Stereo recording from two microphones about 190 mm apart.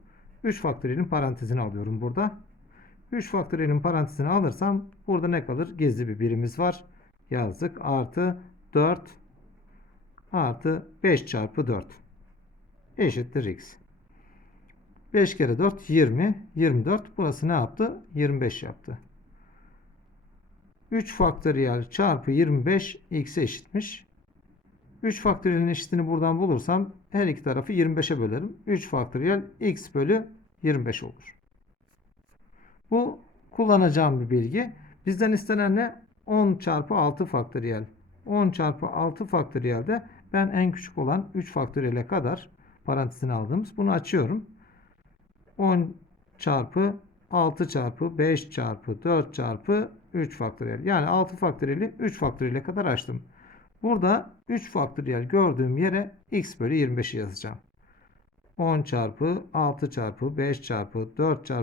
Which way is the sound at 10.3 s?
50° left (ahead or behind).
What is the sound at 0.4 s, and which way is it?
A man's voice, 50° left (ahead or behind).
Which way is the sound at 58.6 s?
50° left (ahead or behind).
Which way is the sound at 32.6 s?
45° left (ahead or behind).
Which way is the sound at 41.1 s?
50° left (ahead or behind).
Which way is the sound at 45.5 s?
50° left (ahead or behind).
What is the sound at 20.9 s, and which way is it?
Speech, 50° left (ahead or behind).